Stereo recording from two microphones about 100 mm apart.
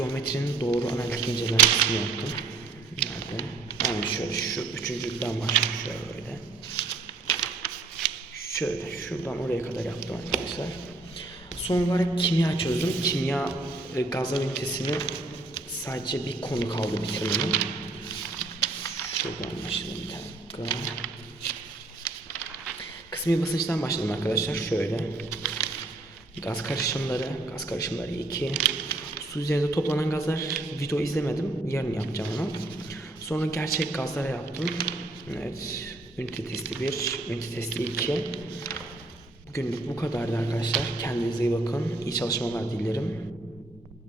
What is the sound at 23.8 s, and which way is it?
A man's voice, 30° left (ahead or behind).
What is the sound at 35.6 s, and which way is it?
A man's voice, 35° left (ahead or behind).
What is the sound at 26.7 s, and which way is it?
A man's voice, 35° left (ahead or behind).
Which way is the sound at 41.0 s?
30° left (ahead or behind).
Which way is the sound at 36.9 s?
30° left (ahead or behind).